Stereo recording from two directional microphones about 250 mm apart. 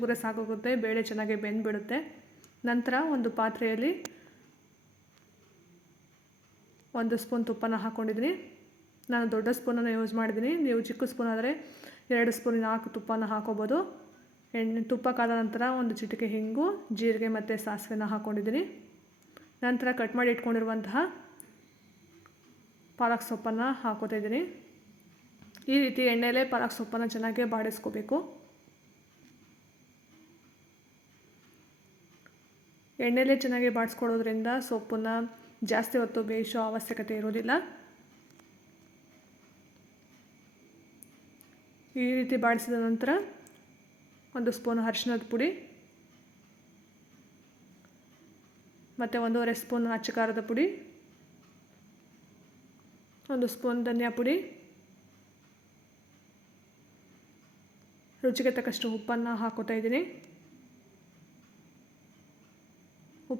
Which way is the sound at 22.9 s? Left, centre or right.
Centre.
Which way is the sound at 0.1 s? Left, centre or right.
Centre.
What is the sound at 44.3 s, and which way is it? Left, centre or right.
A woman's voice, centre.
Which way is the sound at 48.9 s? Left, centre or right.
Centre.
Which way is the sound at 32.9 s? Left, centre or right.
Centre.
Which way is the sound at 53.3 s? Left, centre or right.
Centre.